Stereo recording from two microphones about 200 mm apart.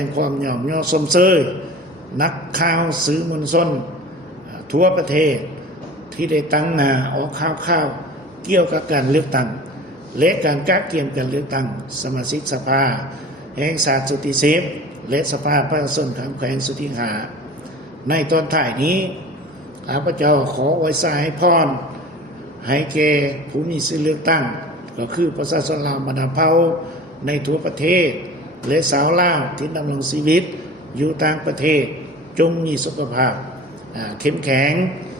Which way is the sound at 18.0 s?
45° right (ahead or behind).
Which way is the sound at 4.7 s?
45° right (ahead or behind).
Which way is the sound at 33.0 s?
45° right (ahead or behind).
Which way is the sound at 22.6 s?
45° right (ahead or behind).